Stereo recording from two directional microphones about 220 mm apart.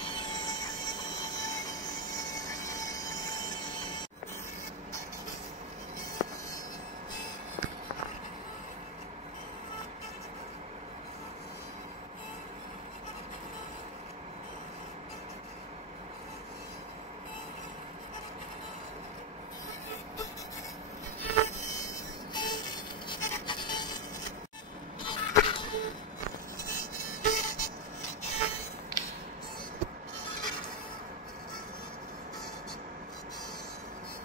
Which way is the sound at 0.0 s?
20° left (ahead or behind).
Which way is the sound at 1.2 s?
20° left (ahead or behind).